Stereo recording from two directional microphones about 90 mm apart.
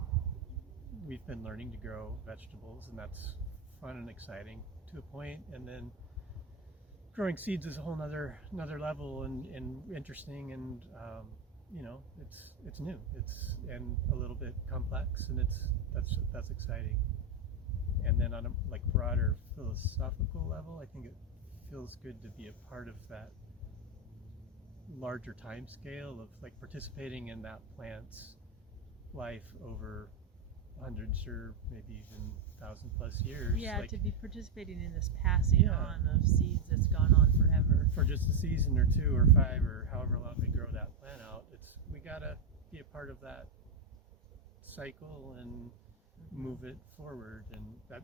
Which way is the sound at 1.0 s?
15° right (ahead or behind).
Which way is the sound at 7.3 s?
20° right (ahead or behind).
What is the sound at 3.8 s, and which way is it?
Speech, 10° right (ahead or behind).